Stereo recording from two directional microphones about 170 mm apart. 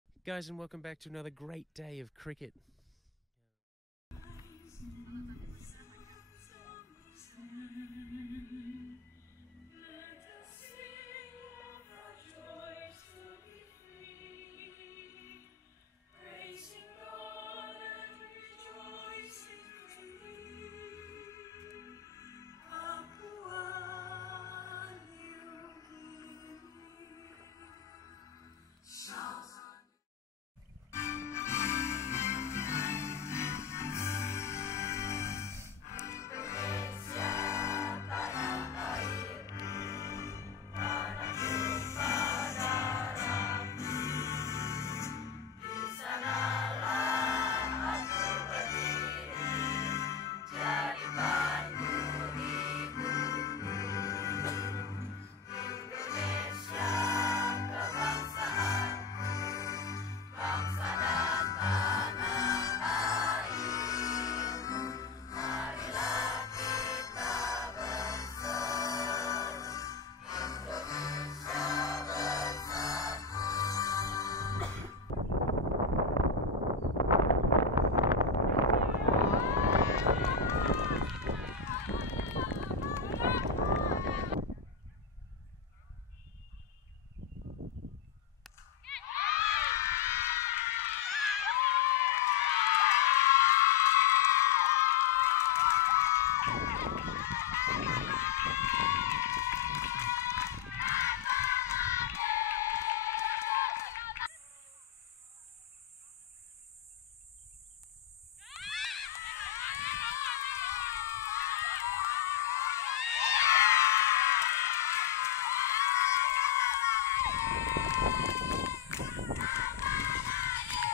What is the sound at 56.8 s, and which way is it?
Music, 15° left (ahead or behind).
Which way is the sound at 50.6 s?
Centre (ahead or behind).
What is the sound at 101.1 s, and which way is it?
Crowd, 15° left (ahead or behind).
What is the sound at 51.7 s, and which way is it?
Music, 20° left (ahead or behind).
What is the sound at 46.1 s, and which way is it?
Music, 15° left (ahead or behind).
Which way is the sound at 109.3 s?
15° left (ahead or behind).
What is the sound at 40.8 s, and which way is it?
Music, 15° left (ahead or behind).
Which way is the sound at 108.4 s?
Centre (ahead or behind).